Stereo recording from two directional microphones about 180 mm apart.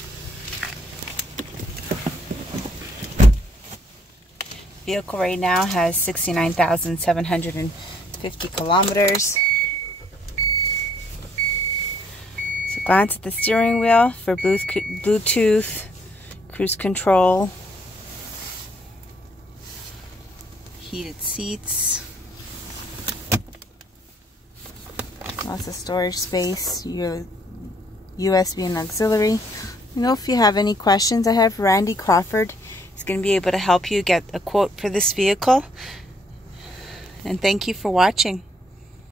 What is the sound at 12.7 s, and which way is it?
Speech, 10° left (ahead or behind).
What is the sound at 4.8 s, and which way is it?
Speech, centre (ahead or behind).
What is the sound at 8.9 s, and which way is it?
Speech, 15° left (ahead or behind).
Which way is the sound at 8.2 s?
25° left (ahead or behind).